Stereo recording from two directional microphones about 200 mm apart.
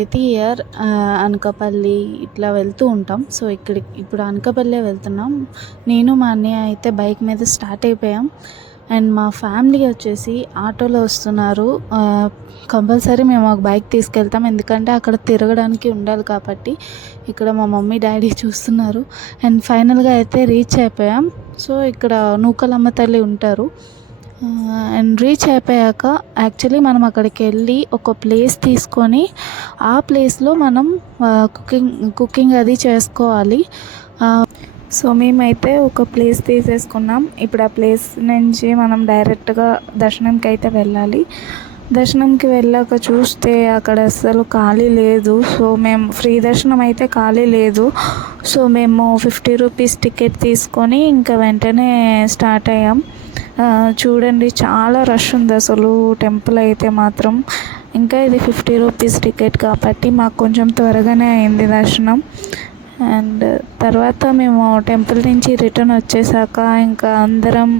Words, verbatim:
ప్రతి ఇయర్ అనకాపల్లి ఇట్లా వెళ్తూ ఉంటాం. సో ఇక్కడికి ఇప్పుడు అనకాపల్లి వెళ్తున్నాం. నేను మా అన్నయ్య అయితే బైక్ మీద స్టార్ట్ అయిపోయాం. అండ్ మా ఫ్యామిలీ వచ్చేసి ఆటోలో వస్తున్నారు. కంపల్సరీ మేము ఒక బైక్ తీసుకెళ్తాం, ఎందుకంటే అక్కడ తిరగడానికి ఉండాలి కాబట్టి. ఇక్కడ మా మమ్మీ డాడీ చూస్తున్నారు. అండ్ ఫైనల్గా అయితే రీచ్ అయిపోయాం. సో ఇక్కడ నూకలమ్మ తల్లి ఉంటారు. అండ్ రీచ్ అయిపోయాక యాక్చువల్లీ మనం అక్కడికి వెళ్ళి ఒక ప్లేస్ తీసుకొని ఆ ప్లేస్లో మనం కుకింగ్ కుకింగ్ అది చేసుకోవాలి. సో మేమైతే ఒక ప్లేస్ తీసేసుకున్నాం. ఇప్పుడు ఆ ప్లేస్ నుంచి మనం డైరెక్ట్గా దర్శనంకి అయితే వెళ్ళాలి. దర్శనంకి వెళ్ళాక చూస్తే అక్కడ అస్సలు ఖాళీ లేదు. సో మేము ఫ్రీ దర్శనం అయితే ఖాళీ లేదు. సో మేము ఫిఫ్టీ రూపీస్ టికెట్ తీసుకొని ఇంకా వెంటనే స్టార్ట్ అయ్యాం. చూడండి చాలా రష్ ఉంది అసలు టెంపుల్ అయితే మాత్రం. ఇంకా ఇది ఫిఫ్టీ రూపీస్ టికెట్ కాబట్టి మాకు కొంచెం త్వరగానే అయింది దర్శనం. అండ్ తర్వాత మేము టెంపుల్ నుంచి రిటర్న్ వచ్చేసాక ఇంకా అందరం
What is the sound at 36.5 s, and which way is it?
A woman's voice, 50° right (ahead or behind).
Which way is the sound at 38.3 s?
45° right (ahead or behind).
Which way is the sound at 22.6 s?
40° right (ahead or behind).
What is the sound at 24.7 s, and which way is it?
A woman's voice, 40° right (ahead or behind).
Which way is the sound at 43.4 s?
55° right (ahead or behind).